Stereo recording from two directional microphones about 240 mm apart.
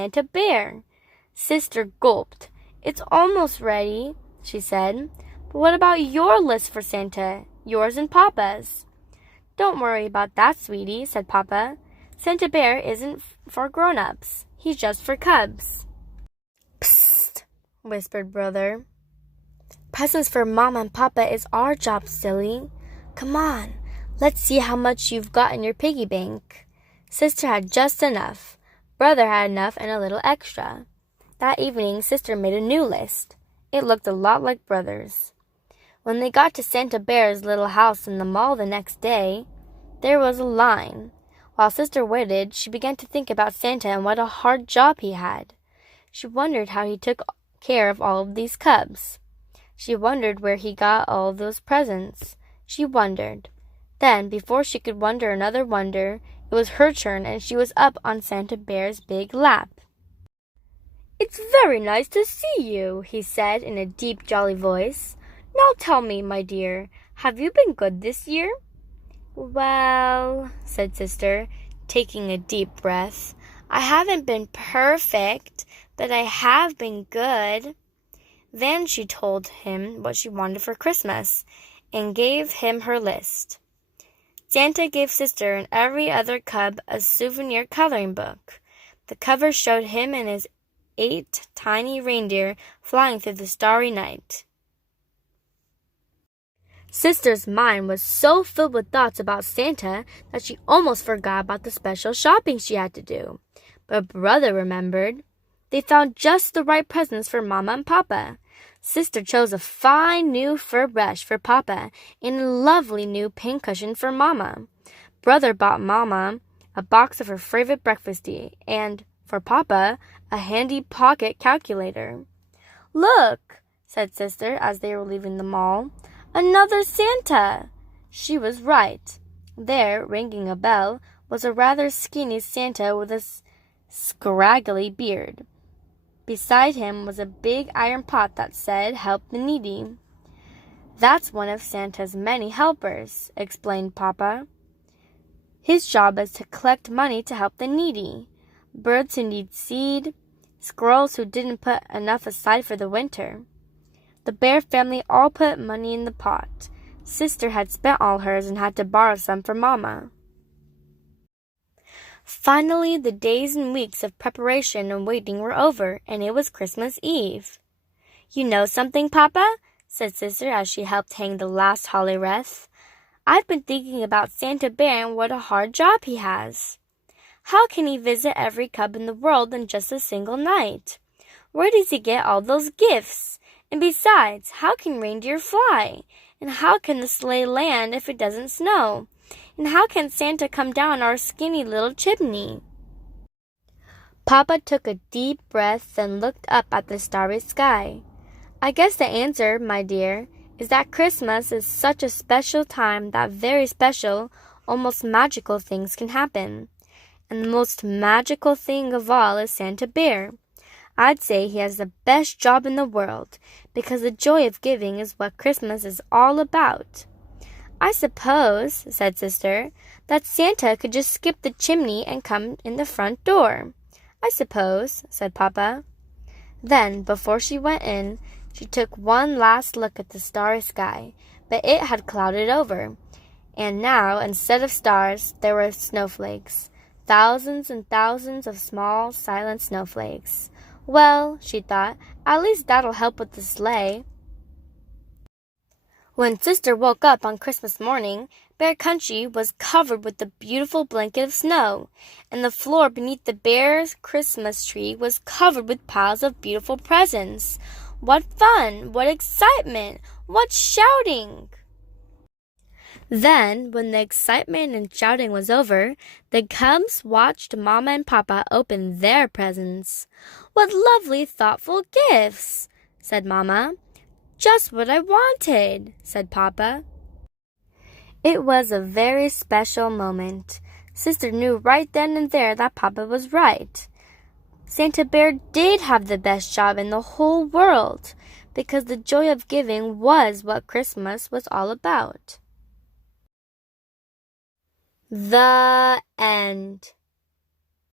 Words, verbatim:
and a bear. Sister gulped. It's almost ready, she said. But what about your list for Santa? Yours and Papa's. Don't worry about that, sweetie, said Papa. Santa Bear isn't for grown-ups. He's just for cubs. Psst, whispered Brother. Presents for Mama and Papa is our job, silly. Come on, let's see how much you've got in your piggy bank. Sister had just enough. Brother had enough and a little extra. That evening, Sister made a new list. It looked a lot like Brother's. When they got to Santa Bear's little house in the mall the next day, there was a line. While Sister waited, she began to think about Santa and what a hard job he had. She wondered how he took care of all of these cubs. She wondered where he got all those presents. She wondered. Then, before she could wonder another wonder, it was her turn and she was up on Santa Bear's big lap. It's very nice to see you, he said in a deep, jolly voice. Now tell me, my dear, have you been good this year? Well, said Sister, taking a deep breath, I haven't been perfect, but I have been good. Then she told him what she wanted for Christmas and gave him her list. Santa gave Sister and every other cub a souvenir coloring book. The cover showed him and his eight tiny reindeer flying through the starry night. Sister's mind was so filled with thoughts about Santa that she almost forgot about the special shopping she had to do. But Brother remembered. They found just the right presents for Mama and Papa. Sister chose a fine new fur brush for Papa and a lovely new pincushion for Mama. Brother bought Mama a box of her favorite breakfast tea and, for Papa, a handy pocket calculator. Look, said Sister as they were leaving the mall. Another Santa! She was right. There, ringing a bell, was a rather skinny Santa with a scraggly beard. Beside him was a big iron pot that said, Help the Needy. That's one of Santa's many helpers, explained Papa. His job is to collect money to help the needy. Birds who need seed, squirrels who didn't put enough aside for the winter. The Bear family all put money in the pot. Sister had spent all hers and had to borrow some for Mama. Finally, the days and weeks of preparation and waiting were over, and it was Christmas Eve. You know something, Papa? Said Sister as she helped hang the last holly wreath. I've been thinking about Santa Bear and what a hard job he has. How can he visit every cub in the world in just a single night? Where does he get all those gifts? And besides, how can reindeer fly? And how can the sleigh land if it doesn't snow? And how can Santa come down our skinny little chimney? Papa took a deep breath and looked up at the starry sky. I guess the answer, my dear, is that Christmas is such a special time that very special, almost magical things can happen. And the most magical thing of all is Santa Bear. I'd say he has the best job in the world, because the joy of giving is what Christmas is all about. I suppose, said Sister, that Santa could just skip the chimney and come in the front door. I suppose, said Papa. Then, before she went in, she took one last look at the starry sky, but it had clouded over, and now, instead of stars, there were snowflakes, thousands and thousands of small, silent snowflakes. Well, she thought, at least that'll help with the sleigh. When Sister woke up on Christmas morning, Bear Country was covered with a beautiful blanket of snow, and the floor beneath the Bear's Christmas tree was covered with piles of beautiful presents. What fun! What excitement! What shouting! Then, when the excitement and shouting was over, the cubs watched Mama and Papa open their presents. What lovely, thoughtful gifts, said Mama. Just what I wanted, said Papa. It was a very special moment. Sister knew right then and there that Papa was right. Santa Bear did have the best job in the whole world, because the joy of giving was what Christmas was all about. The end.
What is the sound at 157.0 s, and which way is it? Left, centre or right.
A woman's voice, centre.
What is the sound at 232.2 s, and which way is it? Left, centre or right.
A woman's voice, centre.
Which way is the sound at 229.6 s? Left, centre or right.
Centre.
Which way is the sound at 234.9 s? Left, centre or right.
Centre.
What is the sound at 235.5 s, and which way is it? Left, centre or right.
A woman's voice, centre.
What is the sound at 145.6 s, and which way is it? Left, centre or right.
A woman's voice, centre.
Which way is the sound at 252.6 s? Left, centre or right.
Centre.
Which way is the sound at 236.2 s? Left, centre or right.
Centre.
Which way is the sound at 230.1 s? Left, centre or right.
Centre.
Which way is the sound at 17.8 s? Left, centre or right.
Centre.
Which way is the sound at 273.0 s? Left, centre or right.
Left.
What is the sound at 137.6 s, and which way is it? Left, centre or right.
A woman's voice, centre.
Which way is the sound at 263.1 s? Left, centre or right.
Left.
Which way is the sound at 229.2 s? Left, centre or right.
Centre.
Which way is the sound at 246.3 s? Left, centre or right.
Centre.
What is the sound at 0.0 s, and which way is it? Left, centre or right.
A woman's voice, centre.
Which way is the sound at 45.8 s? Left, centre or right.
Centre.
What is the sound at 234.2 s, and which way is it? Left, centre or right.
A woman's voice, centre.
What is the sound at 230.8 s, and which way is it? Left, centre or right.
Speech, centre.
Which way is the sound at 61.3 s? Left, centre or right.
Centre.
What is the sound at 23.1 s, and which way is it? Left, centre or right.
A woman's voice, centre.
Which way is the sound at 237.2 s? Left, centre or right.
Centre.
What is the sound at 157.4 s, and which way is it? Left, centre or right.
A woman's voice, centre.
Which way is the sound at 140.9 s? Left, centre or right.
Centre.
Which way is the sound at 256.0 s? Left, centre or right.
Centre.